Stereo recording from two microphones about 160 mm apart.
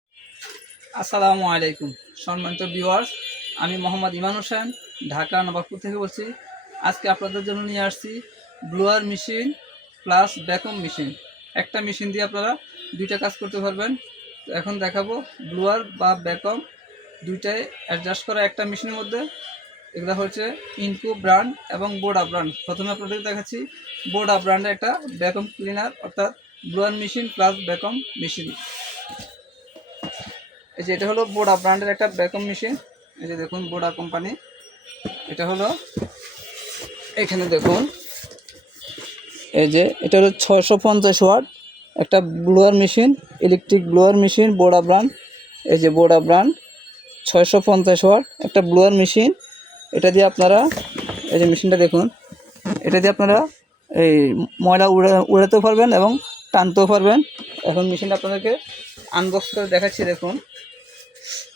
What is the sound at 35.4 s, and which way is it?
Speech, 25° right (ahead or behind).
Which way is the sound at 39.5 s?
40° right (ahead or behind).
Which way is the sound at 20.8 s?
35° right (ahead or behind).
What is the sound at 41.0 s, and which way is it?
Speech, 25° right (ahead or behind).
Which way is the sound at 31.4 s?
30° right (ahead or behind).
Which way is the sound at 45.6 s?
20° right (ahead or behind).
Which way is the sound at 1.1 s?
30° right (ahead or behind).